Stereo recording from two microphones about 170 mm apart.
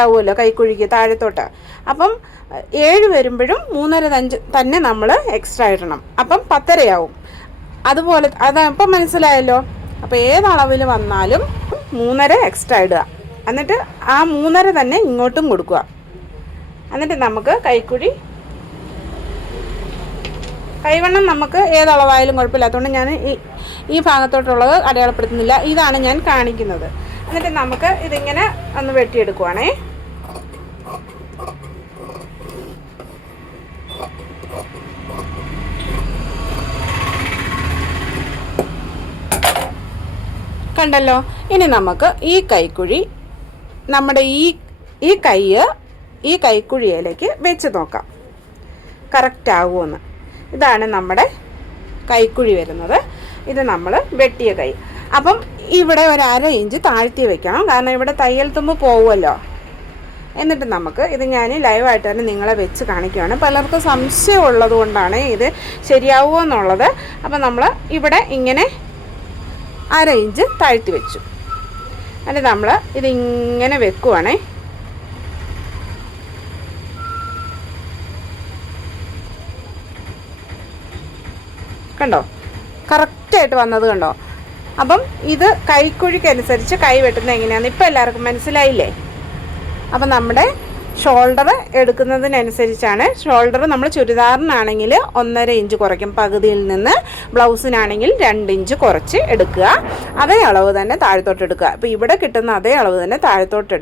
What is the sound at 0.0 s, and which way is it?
A woman's voice, 20° left (ahead or behind).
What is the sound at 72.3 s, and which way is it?
Speech, 5° left (ahead or behind).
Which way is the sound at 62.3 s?
25° left (ahead or behind).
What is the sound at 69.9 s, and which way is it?
A woman's voice, 15° left (ahead or behind).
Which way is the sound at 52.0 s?
30° left (ahead or behind).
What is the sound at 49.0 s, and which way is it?
A woman's voice, 15° left (ahead or behind).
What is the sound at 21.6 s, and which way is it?
A woman's voice, 25° left (ahead or behind).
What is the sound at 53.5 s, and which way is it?
A woman's voice, 15° left (ahead or behind).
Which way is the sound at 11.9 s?
10° left (ahead or behind).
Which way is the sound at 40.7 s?
35° left (ahead or behind).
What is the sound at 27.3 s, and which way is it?
A woman's voice, 10° left (ahead or behind).